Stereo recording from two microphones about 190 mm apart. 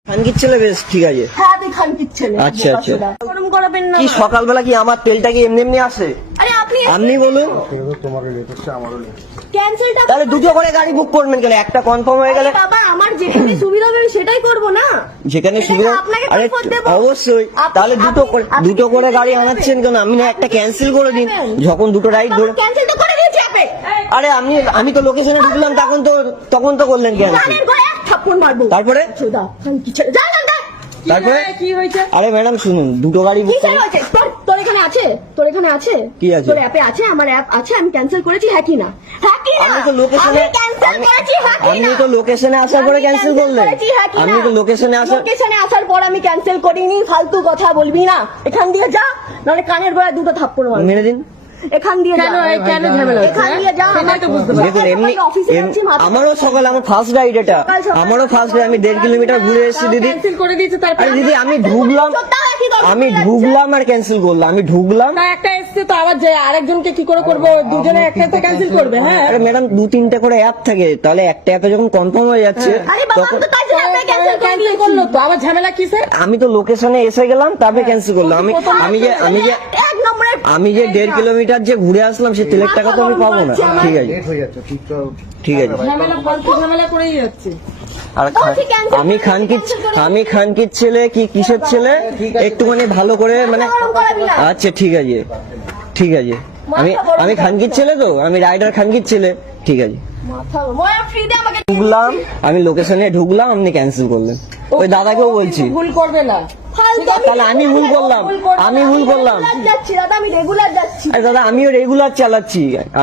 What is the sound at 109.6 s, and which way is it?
A woman's voice, 20° right (ahead or behind).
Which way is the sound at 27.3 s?
65° right (ahead or behind).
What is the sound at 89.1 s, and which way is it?
A man's voice, 60° right (ahead or behind).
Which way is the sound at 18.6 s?
35° right (ahead or behind).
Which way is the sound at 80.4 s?
60° right (ahead or behind).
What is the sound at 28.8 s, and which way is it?
Speech, 55° right (ahead or behind).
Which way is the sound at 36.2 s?
55° right (ahead or behind).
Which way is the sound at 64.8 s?
40° right (ahead or behind).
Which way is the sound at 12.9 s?
40° right (ahead or behind).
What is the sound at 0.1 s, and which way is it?
Speech, 45° right (ahead or behind).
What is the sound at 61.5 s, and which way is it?
Speech, centre (ahead or behind).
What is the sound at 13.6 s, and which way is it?
A woman's voice, 25° right (ahead or behind).